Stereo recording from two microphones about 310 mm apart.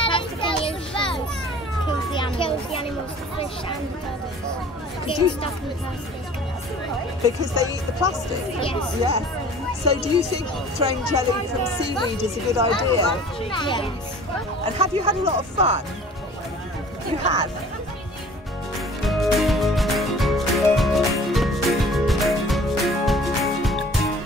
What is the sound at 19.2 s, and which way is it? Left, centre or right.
Music, centre.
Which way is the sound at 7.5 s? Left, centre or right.
Centre.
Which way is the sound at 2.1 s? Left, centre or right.
Centre.